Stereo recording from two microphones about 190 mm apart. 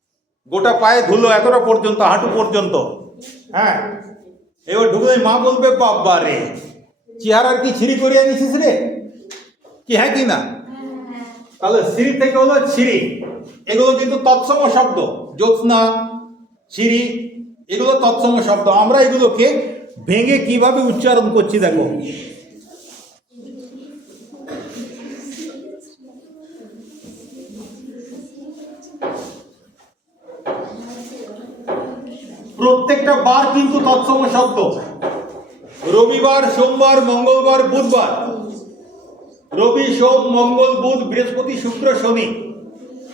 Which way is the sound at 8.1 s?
45° left (ahead or behind).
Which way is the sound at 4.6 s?
20° right (ahead or behind).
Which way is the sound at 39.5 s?
35° right (ahead or behind).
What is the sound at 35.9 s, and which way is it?
A man's voice, 25° right (ahead or behind).